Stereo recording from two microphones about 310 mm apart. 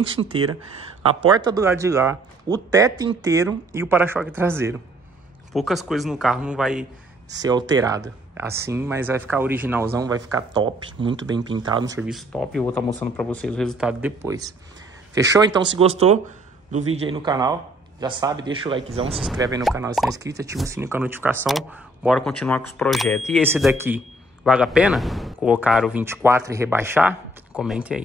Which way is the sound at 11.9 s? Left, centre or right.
Centre.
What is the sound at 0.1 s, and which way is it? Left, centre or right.
A man's voice, centre.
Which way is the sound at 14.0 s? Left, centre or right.
Centre.